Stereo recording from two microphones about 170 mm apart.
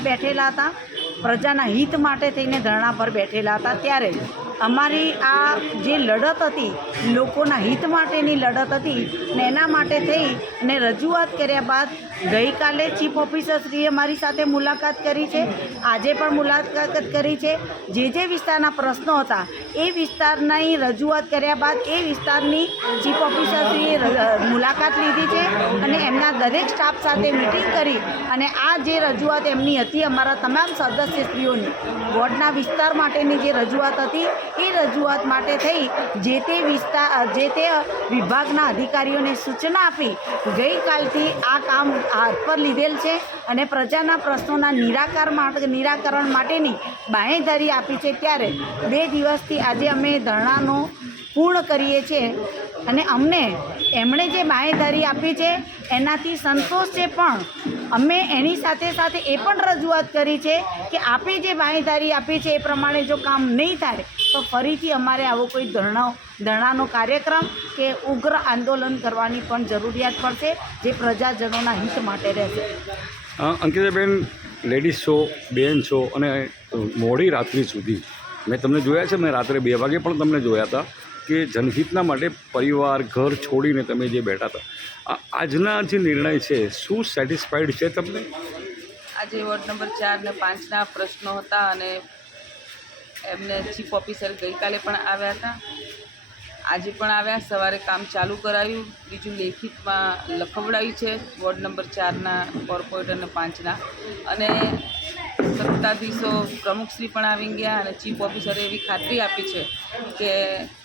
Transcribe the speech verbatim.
બેઠેલા હતા, પ્રજાના હિત માટે થઈને ધરણા પર બેઠેલા હતા. ત્યારે અમારી આ જે લડત હતી, લોકોના હિત માટેની લડત હતી ને એના માટે થઈ અને રજૂઆત કર્યા બાદ ગઈકાલે ચીફ ઓફિસરશ્રીએ મારી સાથે મુલાકાત કરી છે, આજે પણ મુલાકાત કરી છે. જે જે વિસ્તારના પ્રશ્નો હતા એ વિસ્તારની રજૂઆત કર્યા બાદ એ વિસ્તારની ચીફ ઓફિસરશ્રીએ મુલાકાત લીધી છે અને એમના દરેક સ્ટાફ સાથે મિટિંગ કરી અને આ જે રજૂઆત એમની હતી, અમારા તમામ સદસ્યશ્રીઓની વોર્ડના વિસ્તાર માટેની જે રજૂઆત હતી એ રજૂઆત માટે થઈ જે તે વિસ્તાર જે તે વિભાગના અધિકારીઓને સૂચના આપી ગઈકાલથી આ કામ હાથ પર લીધેલ છે અને પ્રજાના પ્રશ્નોના નિરાકાર માટે નિરાકરણ માટેની બાંહેધરી આપી છે. ત્યારે બે દિવસથી આજે અમે ધરણાનો પૂર્ણ કરીએ છીએ અને અમને એમણે જે બાંહેધરી આપી છે એનાથી સંતોષ છે, પણ અમે એની સાથે સાથે એ પણ રજૂઆત કરી છે કે આપે જે બાંહેધરી આપી છે એ પ્રમાણે જો કામ નહીં થાય તો ફરીથી અમારે આવો કોઈ ધરણા ધરણાનો કાર્યક્રમ કે ઉગ્ર આંદોલન કરવાની પણ જરૂરિયાત પડશે, જે પ્રજાજનોના હિત માટે રહેશે. અંકિતાબેન, લેડીઝ શો, બેન શો અને મોડી રાત્રિ સુધી મેં તમને જોયા છે, મેં રાત્રે બે વાગે પણ તમને જોયા હતા કે જનહિતના માટે પરિવાર ઘર છોડીને તમે જે બેઠા હતા, આજના જે નિર્ણય છે શું સેટિસ્ફાઈડ છે તમને? આજે વોર્ડ નંબર ચાર ને પાંચના પ્રશ્નો હતા અને એમને ચીફ ઓફિસર ગઈકાલે પણ આવ્યા હતા, આજે પણ આવ્યા, સવારે કામ ચાલુ કરાવ્યું, બીજું લેખિતમાં લખવડાવ્યું છે વોર્ડ નંબર ચારના કોર્પોરેટર અને પાંચના, અને સત્તાધીશો પ્રમુખશ્રી પણ આવી ગયા અને ચીફ ઓફિસરે એવી ખાતરી આપી છે કે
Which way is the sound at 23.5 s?
15° right (ahead or behind).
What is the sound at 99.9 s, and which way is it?
Speech, 20° right (ahead or behind).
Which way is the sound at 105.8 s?
15° right (ahead or behind).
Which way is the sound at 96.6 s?
15° right (ahead or behind).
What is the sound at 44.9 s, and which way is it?
A woman's voice, 15° right (ahead or behind).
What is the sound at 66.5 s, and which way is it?
A woman's voice, 15° right (ahead or behind).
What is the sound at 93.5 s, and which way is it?
Speech, 15° right (ahead or behind).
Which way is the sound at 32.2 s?
15° right (ahead or behind).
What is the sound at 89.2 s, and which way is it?
Speech, 15° right (ahead or behind).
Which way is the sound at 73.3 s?
Centre (ahead or behind).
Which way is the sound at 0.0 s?
10° right (ahead or behind).